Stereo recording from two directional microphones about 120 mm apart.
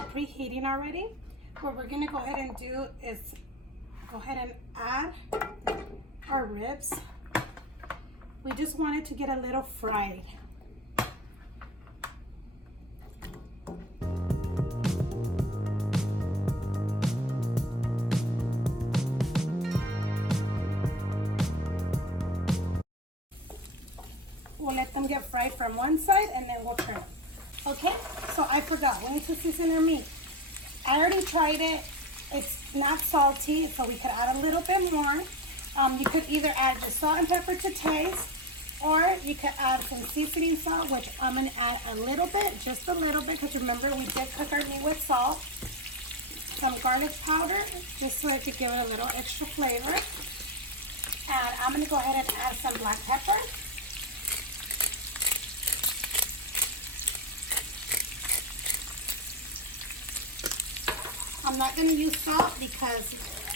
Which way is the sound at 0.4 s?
55° right (ahead or behind).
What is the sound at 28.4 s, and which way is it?
Speech, 50° right (ahead or behind).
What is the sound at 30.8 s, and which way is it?
Speech, 50° right (ahead or behind).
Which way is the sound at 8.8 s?
50° right (ahead or behind).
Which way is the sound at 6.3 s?
50° right (ahead or behind).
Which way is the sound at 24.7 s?
50° right (ahead or behind).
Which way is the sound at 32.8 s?
50° right (ahead or behind).